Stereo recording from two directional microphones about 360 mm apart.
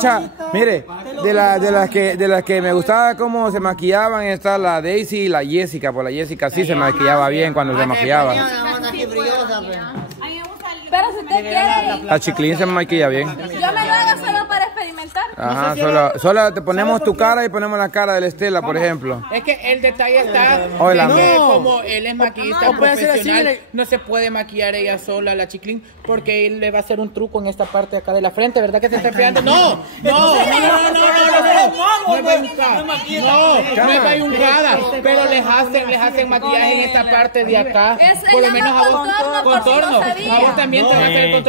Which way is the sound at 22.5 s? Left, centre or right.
Centre.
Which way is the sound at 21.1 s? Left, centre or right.
Left.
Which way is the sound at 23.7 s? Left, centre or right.
Right.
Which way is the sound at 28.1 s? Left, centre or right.
Centre.